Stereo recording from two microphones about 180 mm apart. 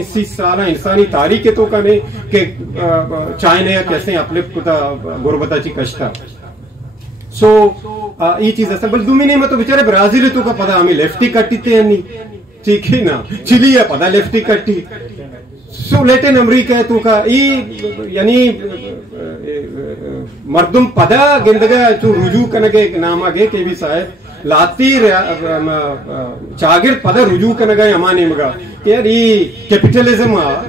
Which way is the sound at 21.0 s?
15° right (ahead or behind).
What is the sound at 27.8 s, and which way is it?
A man's voice, 15° right (ahead or behind).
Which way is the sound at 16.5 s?
15° right (ahead or behind).